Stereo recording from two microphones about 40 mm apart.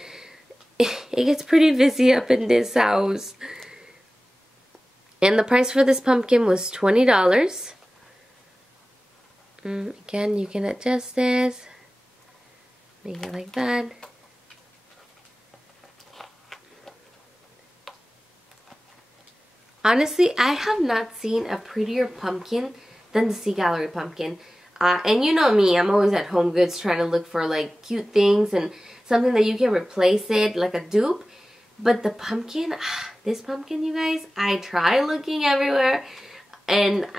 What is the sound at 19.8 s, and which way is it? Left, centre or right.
Speech, centre.